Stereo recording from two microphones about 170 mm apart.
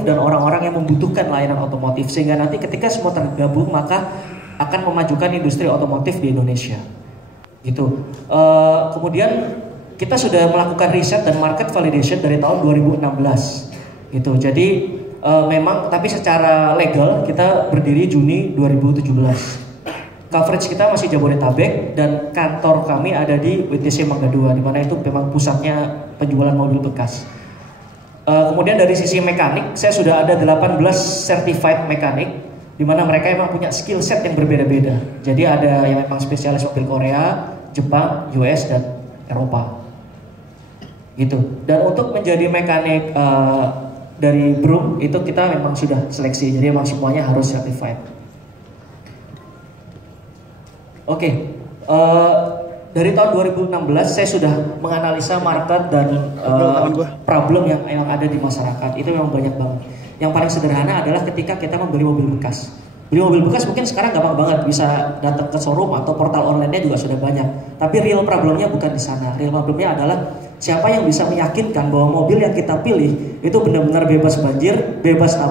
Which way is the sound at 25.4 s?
65° right (ahead or behind).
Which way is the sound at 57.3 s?
60° right (ahead or behind).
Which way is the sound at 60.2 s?
60° right (ahead or behind).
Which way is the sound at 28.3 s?
65° right (ahead or behind).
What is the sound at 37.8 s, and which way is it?
Speech, 60° right (ahead or behind).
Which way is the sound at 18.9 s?
65° right (ahead or behind).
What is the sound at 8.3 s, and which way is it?
Speech, 65° right (ahead or behind).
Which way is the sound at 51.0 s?
65° right (ahead or behind).